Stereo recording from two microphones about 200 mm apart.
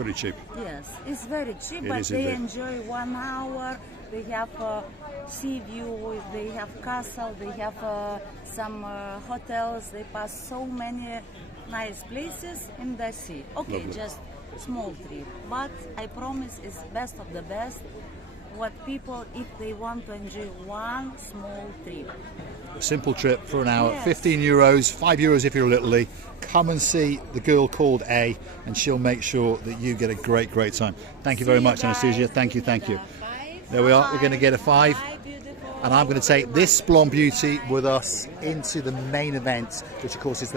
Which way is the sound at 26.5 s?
40° right (ahead or behind).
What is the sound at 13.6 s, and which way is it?
Speech, centre (ahead or behind).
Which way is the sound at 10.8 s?
10° left (ahead or behind).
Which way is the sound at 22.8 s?
55° right (ahead or behind).